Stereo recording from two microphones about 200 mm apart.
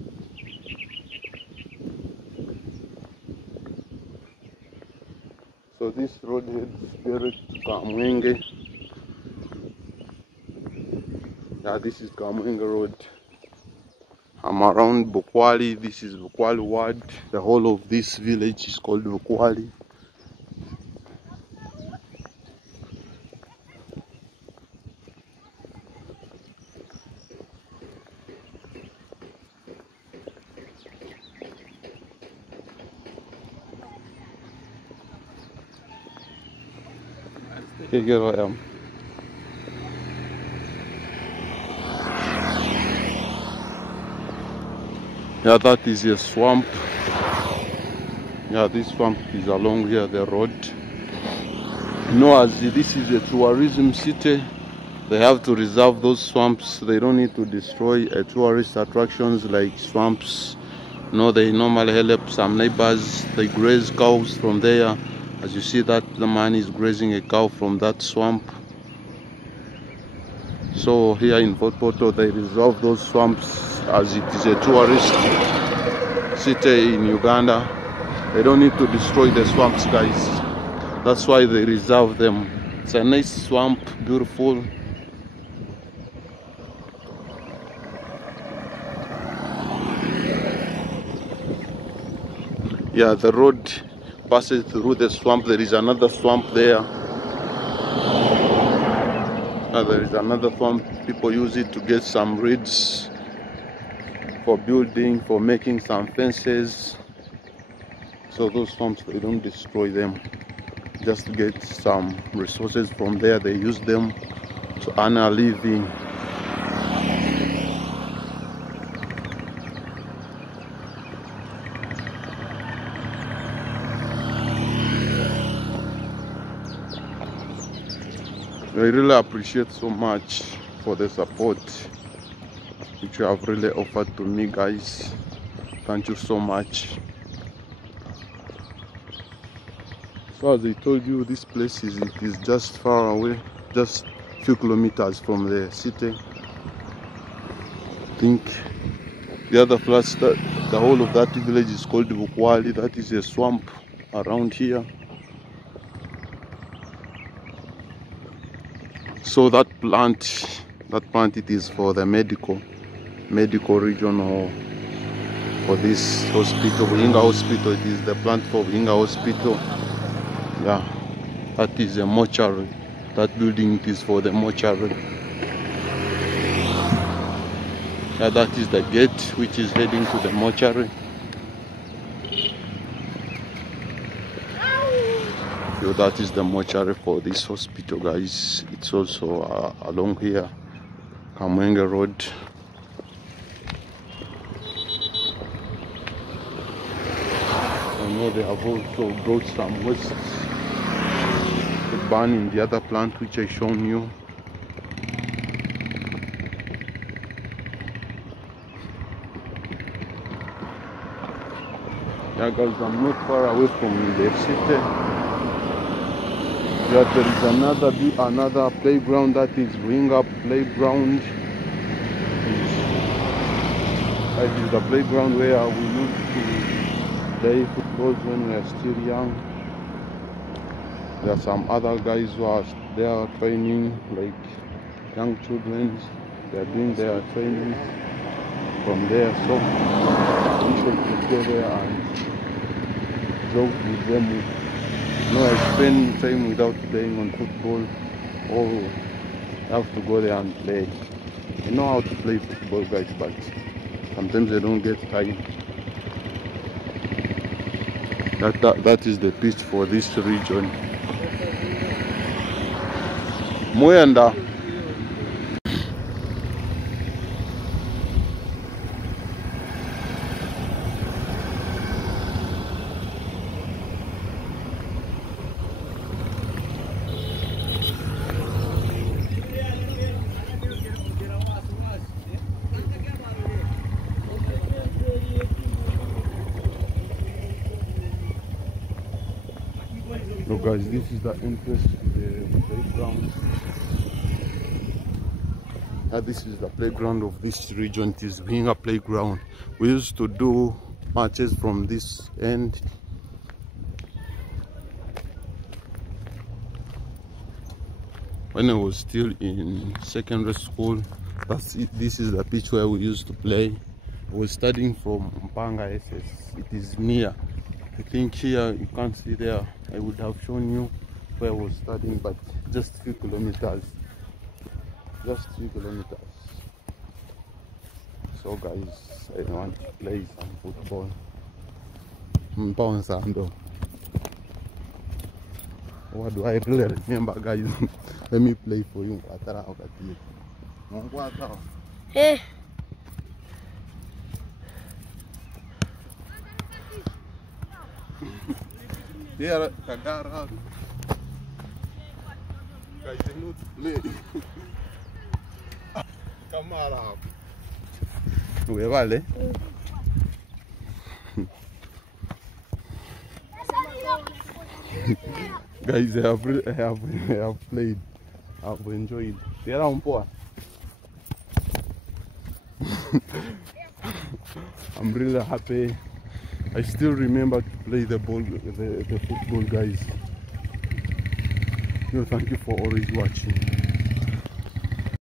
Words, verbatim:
So this road heads direct to Kamwenge. Yeah, this is Kamwenge Road. I'm around Bukwali. This is Bukwali ward. The whole of this village is called Bukwali. Here I am. Yeah, that is a swamp. Yeah, this swamp is along here, the road. You know, as this is a tourism city, they have to reserve those swamps. They don't need to destroy uh, tourist attractions like swamps. You know, they normally help some neighbors. They graze cows from there. As you see that the man is grazing a cow from that swamp. So here in Fort Portal they reserve those swamps as it is a tourist city in Uganda. They don't need to destroy the swamps, guys. That's why they reserve them. It's a nice swamp, beautiful. Yeah, the road passes through the swamp. There is another swamp there. Uh, there is another swamp. People use it to get some reeds for building, for making some fences. So those swamps, they don't destroy them. Just to get some resources from there, they use them to earn a living. I really appreciate so much for the support which you have really offered to me, guys. Thank you so much. So as I told you, this place is it is just far away, just a few kilometers from the city. I think the other flats, that the whole of that village is called Bukwali. That is a swamp around here. So that plant, that plant, it is for the medical, medical region, or for this hospital, Buhinga Hospital. It is the plant for Buhinga Hospital. Yeah, that is a mortuary. That building, it is for the mortuary. Yeah, that is the gate which is heading to the mortuary. So that is the mortuary for this hospital, guys. It's also uh, along here, Kamwenge Road. I know they have also brought some wastes to burn in the other plant which I shown you. Yeah guys, I'm not far away from the city. Yeah, there is another another playground, that is Ring Up Playground. That is the playground where we used to play football when we were still young. There are some other guys who are there training, like young children. They are doing their training from there, so we should go there and joke with them. You know, I spend time without playing on football, or I have to go there and play. I know how to play football, guys, but sometimes I don't get time. That, that, that is the pitch for this region. Moyanda. Look guys, this is the entrance to the playground. Uh, this is the playground of this region. It is being a playground. We used to do matches from this end. When I was still in secondary school, that's it. This is the pitch where we used to play. I was studying from Mpanga S S. It is near. I think here you can't see there. I would have shown you where I was studying, but just few kilometers. Just few kilometers. So guys, I want to play some football. What do I really remember, guys? Let me play for you. Hey. Yeah, Kagara. Guys, I know to play. Come on. Where vale? Guys, I have, I have, I have played. I have enjoyed. There are poor. I'm really happy. I still remember to play the ball, the, the football, guys. You know, thank you for always watching.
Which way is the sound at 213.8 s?
50° left (ahead or behind).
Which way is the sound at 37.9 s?
Centre (ahead or behind).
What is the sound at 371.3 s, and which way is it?
Clip-clop, 35° left (ahead or behind).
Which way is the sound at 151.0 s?
Centre (ahead or behind).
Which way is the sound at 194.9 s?
30° right (ahead or behind).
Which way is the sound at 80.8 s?
Centre (ahead or behind).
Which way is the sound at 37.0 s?
55° left (ahead or behind).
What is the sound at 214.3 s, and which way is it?
Speech, 35° left (ahead or behind).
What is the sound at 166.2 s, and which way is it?
Speech, 35° right (ahead or behind).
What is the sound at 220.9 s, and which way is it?
Vehicle, 50° left (ahead or behind).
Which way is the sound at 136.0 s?
5° left (ahead or behind).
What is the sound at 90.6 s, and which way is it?
Vehicle, 40° right (ahead or behind).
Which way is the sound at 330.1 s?
45° left (ahead or behind).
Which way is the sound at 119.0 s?
Centre (ahead or behind).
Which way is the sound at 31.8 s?
50° right (ahead or behind).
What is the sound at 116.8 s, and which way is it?
Vehicle, 30° right (ahead or behind).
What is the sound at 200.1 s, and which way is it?
Vehicle, 20° right (ahead or behind).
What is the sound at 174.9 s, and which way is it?
Vehicle, 50° right (ahead or behind).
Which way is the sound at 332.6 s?
25° right (ahead or behind).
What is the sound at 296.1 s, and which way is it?
Speech, 20° left (ahead or behind).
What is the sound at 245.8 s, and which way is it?
Speech, 45° right (ahead or behind).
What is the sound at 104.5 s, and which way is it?
Speech, 10° left (ahead or behind).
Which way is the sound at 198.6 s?
35° right (ahead or behind).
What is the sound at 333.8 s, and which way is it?
Clip-clop, 5° left (ahead or behind).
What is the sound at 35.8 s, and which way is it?
Clip-clop, 50° left (ahead or behind).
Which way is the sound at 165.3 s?
50° right (ahead or behind).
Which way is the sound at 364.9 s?
45° left (ahead or behind).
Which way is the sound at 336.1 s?
5° left (ahead or behind).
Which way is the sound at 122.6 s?
Centre (ahead or behind).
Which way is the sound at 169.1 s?
25° right (ahead or behind).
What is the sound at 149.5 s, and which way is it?
Speech, centre (ahead or behind).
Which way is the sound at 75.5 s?
20° right (ahead or behind).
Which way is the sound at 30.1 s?
45° right (ahead or behind).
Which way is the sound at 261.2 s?
50° right (ahead or behind).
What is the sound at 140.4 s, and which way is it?
Speech, 25° left (ahead or behind).